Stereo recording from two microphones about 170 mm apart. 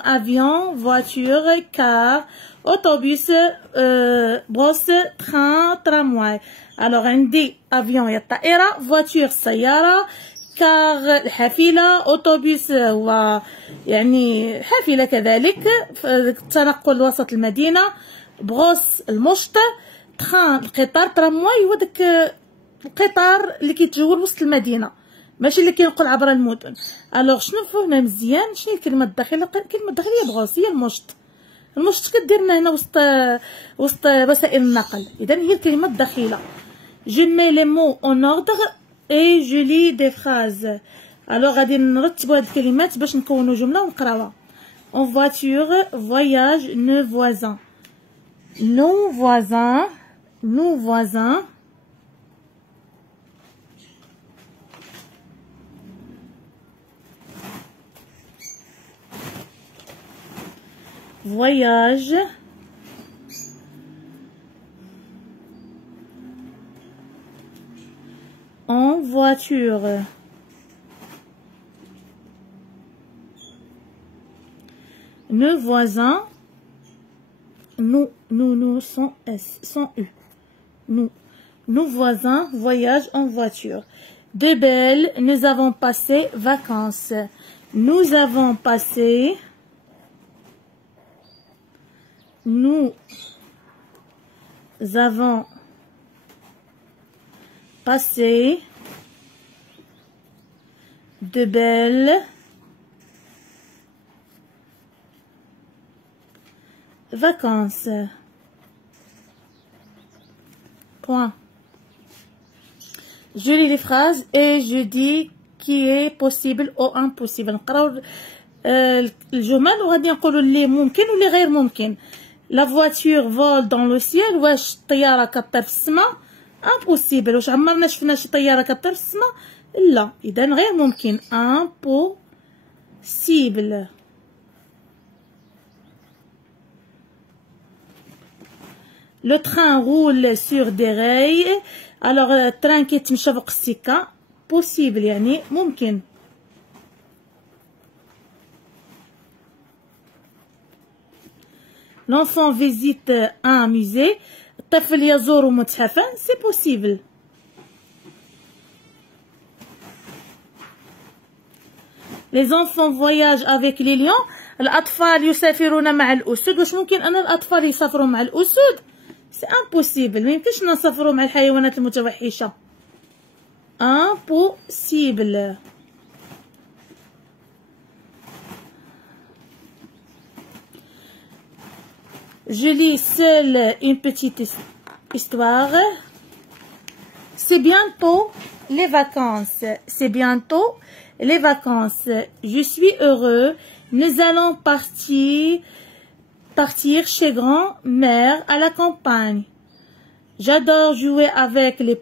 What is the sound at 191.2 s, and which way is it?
A woman's voice, 15° left (ahead or behind).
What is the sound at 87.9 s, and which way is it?
Speech, 40° left (ahead or behind).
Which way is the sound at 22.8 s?
20° left (ahead or behind).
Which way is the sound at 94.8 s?
40° left (ahead or behind).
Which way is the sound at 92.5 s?
45° left (ahead or behind).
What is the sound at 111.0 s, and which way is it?
Speech, 30° left (ahead or behind).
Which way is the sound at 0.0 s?
30° left (ahead or behind).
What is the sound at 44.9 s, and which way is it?
Speech, 40° left (ahead or behind).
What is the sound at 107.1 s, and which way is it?
A woman's voice, 35° left (ahead or behind).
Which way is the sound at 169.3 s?
40° left (ahead or behind).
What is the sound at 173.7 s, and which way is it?
A woman's voice, 40° left (ahead or behind).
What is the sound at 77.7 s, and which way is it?
Speech, 50° left (ahead or behind).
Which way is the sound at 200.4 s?
35° left (ahead or behind).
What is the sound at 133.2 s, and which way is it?
Speech, 40° left (ahead or behind).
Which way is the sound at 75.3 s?
40° left (ahead or behind).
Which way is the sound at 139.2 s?
40° left (ahead or behind).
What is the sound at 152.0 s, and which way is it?
Speech, 40° left (ahead or behind).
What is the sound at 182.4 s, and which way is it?
A woman's voice, 25° left (ahead or behind).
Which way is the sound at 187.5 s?
25° left (ahead or behind).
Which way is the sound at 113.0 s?
30° left (ahead or behind).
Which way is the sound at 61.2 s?
40° left (ahead or behind).